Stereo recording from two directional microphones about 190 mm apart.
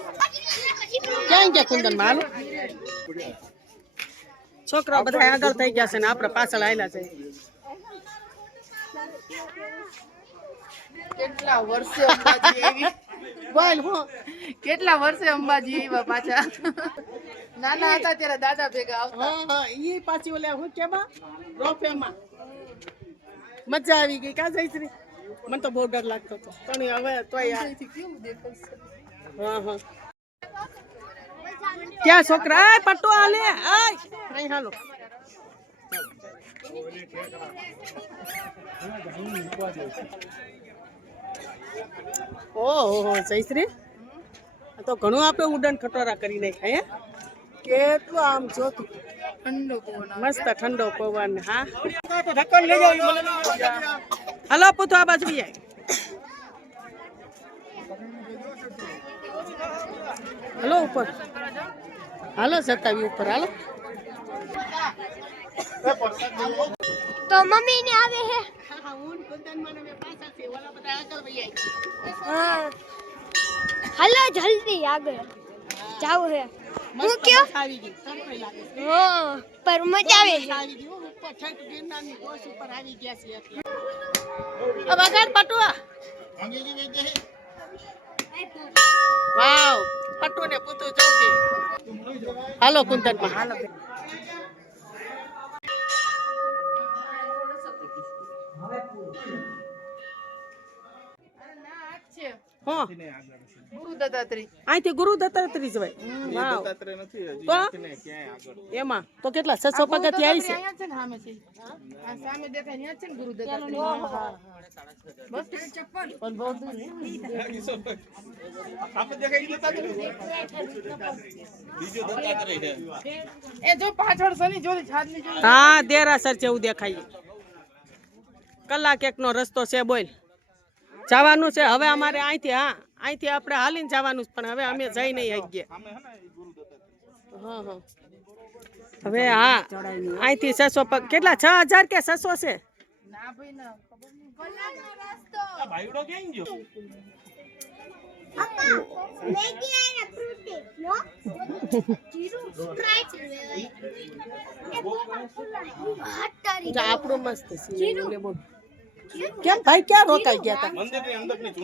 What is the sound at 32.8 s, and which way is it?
Speech, 10° right (ahead or behind).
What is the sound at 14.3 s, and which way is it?
A woman's voice, 5° left (ahead or behind).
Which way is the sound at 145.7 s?
45° right (ahead or behind).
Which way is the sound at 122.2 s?
25° right (ahead or behind).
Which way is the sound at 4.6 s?
35° left (ahead or behind).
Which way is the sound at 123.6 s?
30° right (ahead or behind).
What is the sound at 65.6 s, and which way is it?
Speech, 30° left (ahead or behind).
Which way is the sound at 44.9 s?
10° right (ahead or behind).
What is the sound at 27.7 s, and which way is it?
Speech, 50° left (ahead or behind).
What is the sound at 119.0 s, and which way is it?
A man's voice, 50° right (ahead or behind).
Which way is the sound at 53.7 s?
5° left (ahead or behind).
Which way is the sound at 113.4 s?
30° right (ahead or behind).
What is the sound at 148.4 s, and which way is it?
A woman's voice, 15° right (ahead or behind).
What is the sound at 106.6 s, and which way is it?
A man's voice, 20° left (ahead or behind).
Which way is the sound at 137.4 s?
5° right (ahead or behind).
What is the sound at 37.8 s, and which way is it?
Speech, 45° right (ahead or behind).